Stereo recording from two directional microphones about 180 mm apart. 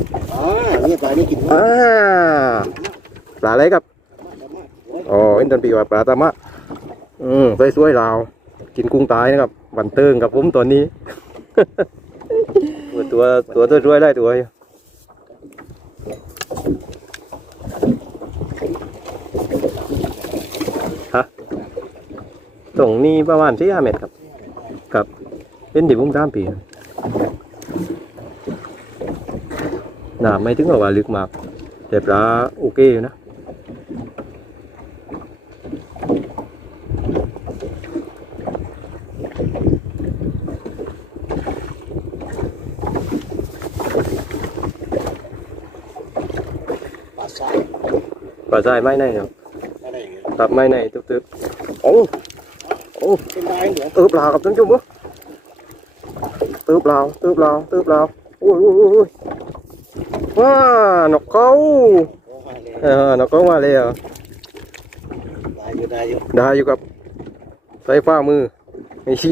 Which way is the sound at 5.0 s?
15° left (ahead or behind).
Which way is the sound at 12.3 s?
5° right (ahead or behind).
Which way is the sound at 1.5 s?
25° left (ahead or behind).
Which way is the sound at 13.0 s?
5° left (ahead or behind).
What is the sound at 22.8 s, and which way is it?
Speech, 5° right (ahead or behind).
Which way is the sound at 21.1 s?
10° right (ahead or behind).